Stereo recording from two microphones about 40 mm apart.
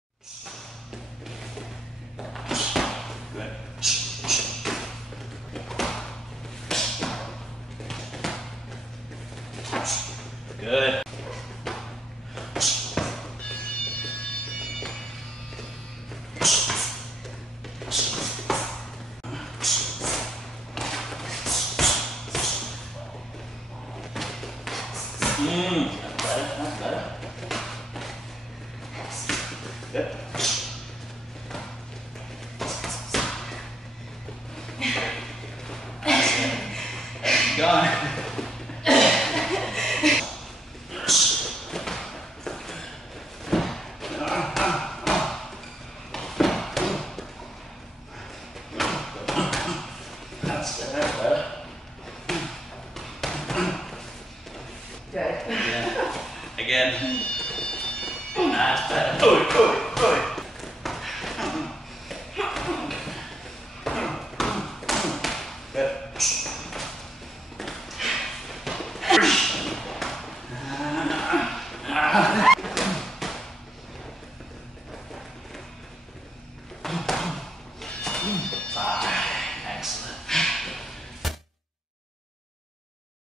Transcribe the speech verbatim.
Good. Good. Mm, that's better, that's better. Good. Gone. That's better, that's better. Good. Yeah. Again. That's better. Oh, oh, oh. Good. Five. Excellent.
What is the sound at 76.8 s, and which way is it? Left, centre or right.
Tap, centre.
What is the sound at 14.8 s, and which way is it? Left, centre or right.
Music, centre.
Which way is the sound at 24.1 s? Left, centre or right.
Centre.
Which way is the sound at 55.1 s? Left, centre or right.
Centre.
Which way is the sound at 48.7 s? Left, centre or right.
Centre.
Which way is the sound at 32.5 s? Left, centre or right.
Centre.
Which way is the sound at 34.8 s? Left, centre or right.
Centre.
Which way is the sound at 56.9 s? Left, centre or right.
Left.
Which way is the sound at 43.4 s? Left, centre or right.
Centre.